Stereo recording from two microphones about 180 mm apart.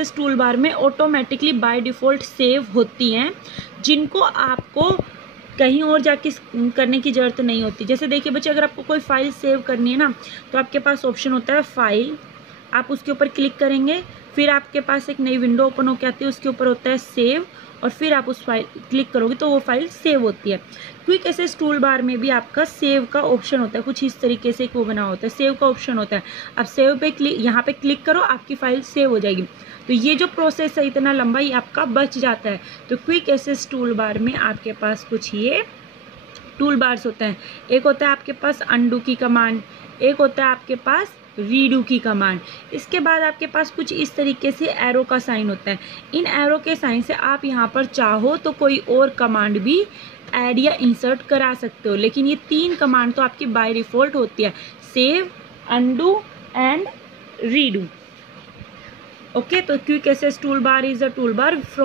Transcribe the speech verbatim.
इस tool bar में automatically by default save होती हैं, जिनको आपको कहीं और जाके करने की ज़रूरत नहीं होती। जैसे देखिए बच्चे, अगर आपको कोई फ़ाइल सेव करनी है ना, तो आपके पास ऑप्शन होता है फ़ाइल, आप उसके ऊपर क्लिक करेंगे, फिर आपके पास एक नई विंडो ओपन होकर आती है, उसके ऊपर होता है सेव, और फिर आप उस फाइल क्लिक करोगे तो वो फाइल सेव होती है। क्विक एक्सेस टूल बार में भी आपका सेव का ऑप्शन होता है, कुछ इस तरीके से वो बना होता है, सेव का ऑप्शन होता है। अब सेव पे क्लिक, यहाँ पे क्लिक करो, आपकी फ़ाइल सेव हो जाएगी। तो ये जो प्रोसेस है इतना लंबा ही आपका बच जाता है। तो क्विक एक्सेस टूल बार में आपके पास कुछ ये टूल बार्स होते हैं। एक होता है आपके पास अनडू की कमांड, एक होता है आपके पास रीडू की कमांड। इसके बाद आपके पास कुछ इस तरीके से एरो का साइन होता है। इन एरो के साइन से आप यहाँ पर चाहो तो कोई और कमांड भी ऐड या इंसर्ट करा सकते हो, लेकिन ये तीन कमांड तो आपकी बाय डिफ़ॉल्ट होती है, save, undo and redo. Okay, तो quick access tool bar is a tool bar from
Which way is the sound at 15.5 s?
60° right (ahead or behind).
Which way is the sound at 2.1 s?
30° right (ahead or behind).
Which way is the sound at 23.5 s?
40° right (ahead or behind).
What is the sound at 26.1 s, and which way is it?
A woman's voice, 35° right (ahead or behind).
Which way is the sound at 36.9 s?
30° right (ahead or behind).